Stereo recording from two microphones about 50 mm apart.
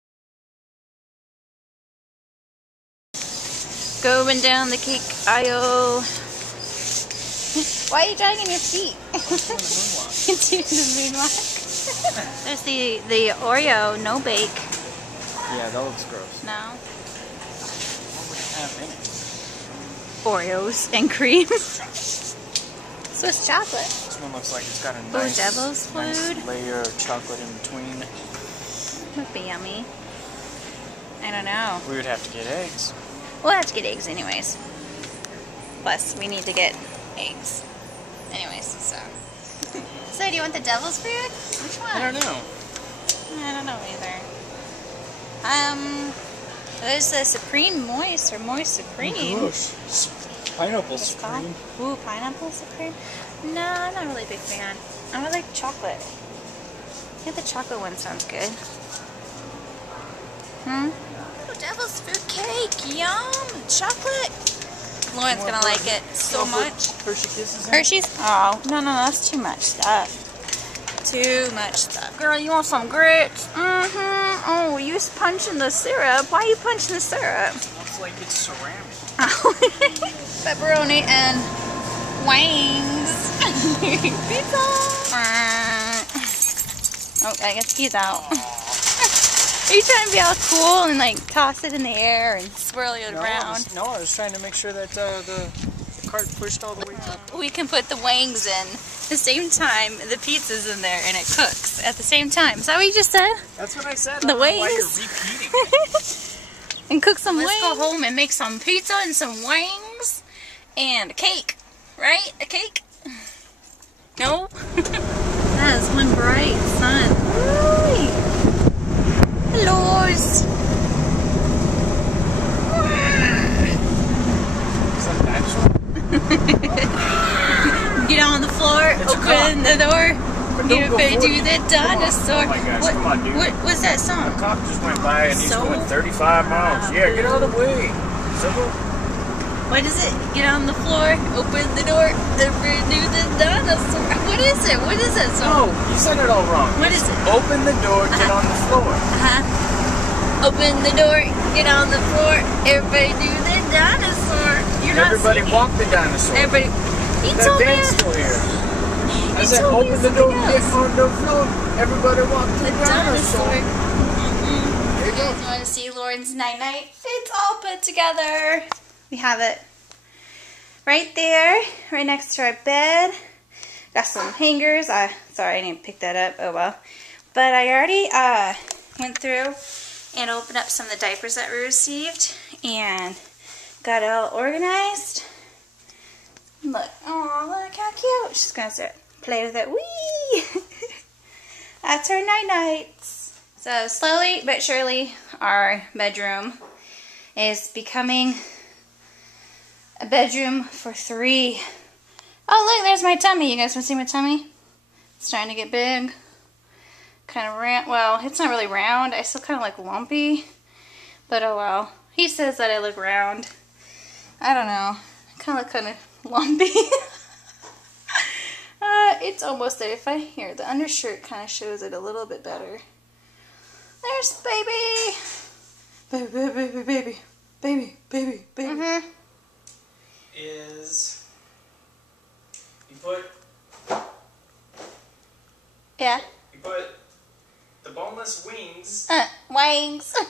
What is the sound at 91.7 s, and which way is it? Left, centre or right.
Speech, left.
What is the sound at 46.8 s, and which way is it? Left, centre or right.
A woman's voice, centre.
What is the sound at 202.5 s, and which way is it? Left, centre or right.
A woman's voice, right.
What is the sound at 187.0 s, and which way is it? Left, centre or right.
Speech, left.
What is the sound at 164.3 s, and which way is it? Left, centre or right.
Vehicle, centre.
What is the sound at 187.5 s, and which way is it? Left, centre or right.
Child singing, left.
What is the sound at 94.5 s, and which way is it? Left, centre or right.
Speech, left.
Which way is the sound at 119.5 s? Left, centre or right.
Right.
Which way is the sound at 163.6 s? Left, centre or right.
Left.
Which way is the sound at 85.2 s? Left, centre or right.
Centre.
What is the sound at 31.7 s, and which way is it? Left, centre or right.
Speech, centre.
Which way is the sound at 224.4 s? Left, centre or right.
Left.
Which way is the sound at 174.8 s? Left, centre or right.
Left.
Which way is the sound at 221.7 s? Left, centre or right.
Left.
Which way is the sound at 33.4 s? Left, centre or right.
Left.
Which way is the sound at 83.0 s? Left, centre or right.
Centre.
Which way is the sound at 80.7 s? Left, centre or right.
Centre.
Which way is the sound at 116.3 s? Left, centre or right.
Left.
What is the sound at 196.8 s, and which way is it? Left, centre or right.
Speech, left.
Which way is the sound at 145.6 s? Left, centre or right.
Left.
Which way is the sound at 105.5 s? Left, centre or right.
Right.